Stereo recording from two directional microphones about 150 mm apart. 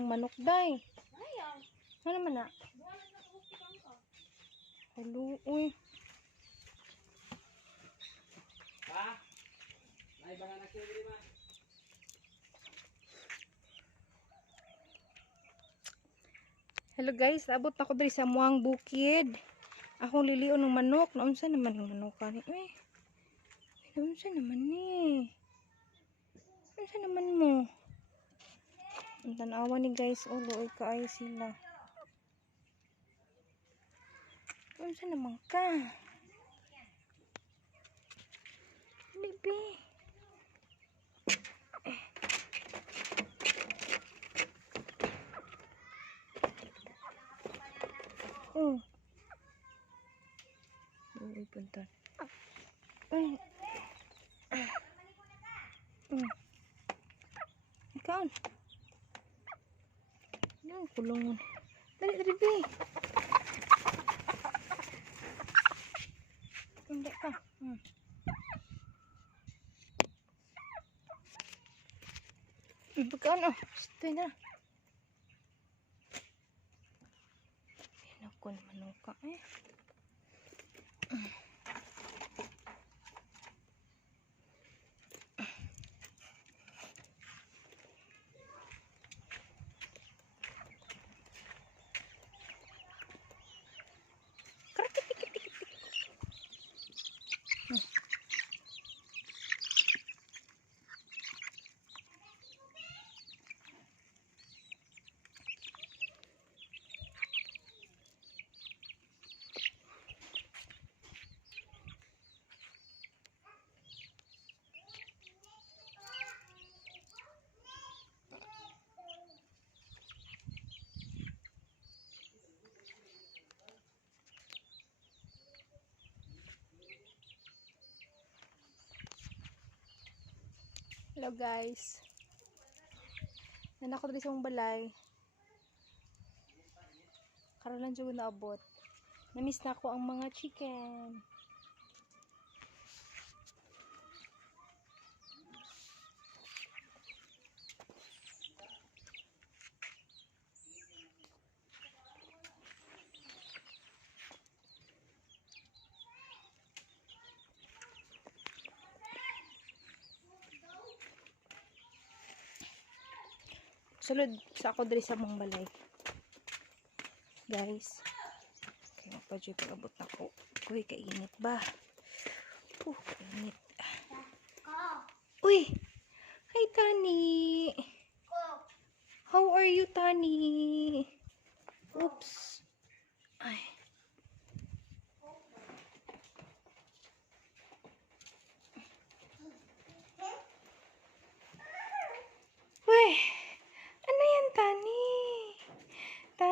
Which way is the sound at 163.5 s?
40° left (ahead or behind).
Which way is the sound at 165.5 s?
25° left (ahead or behind).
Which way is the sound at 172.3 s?
30° left (ahead or behind).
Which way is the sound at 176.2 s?
45° left (ahead or behind).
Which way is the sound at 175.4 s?
45° left (ahead or behind).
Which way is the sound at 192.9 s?
5° left (ahead or behind).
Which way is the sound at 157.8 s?
5° right (ahead or behind).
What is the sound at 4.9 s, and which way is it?
Speech, 35° left (ahead or behind).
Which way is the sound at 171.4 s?
30° left (ahead or behind).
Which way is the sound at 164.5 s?
40° left (ahead or behind).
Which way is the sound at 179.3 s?
60° left (ahead or behind).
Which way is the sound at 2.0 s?
40° left (ahead or behind).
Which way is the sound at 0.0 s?
35° left (ahead or behind).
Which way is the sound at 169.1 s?
35° left (ahead or behind).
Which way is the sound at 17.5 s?
40° left (ahead or behind).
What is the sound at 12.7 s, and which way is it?
Chicken, 5° left (ahead or behind).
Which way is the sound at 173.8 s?
40° left (ahead or behind).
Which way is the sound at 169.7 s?
50° left (ahead or behind).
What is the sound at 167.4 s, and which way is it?
Speech, 30° left (ahead or behind).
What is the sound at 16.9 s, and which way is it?
Speech, 25° left (ahead or behind).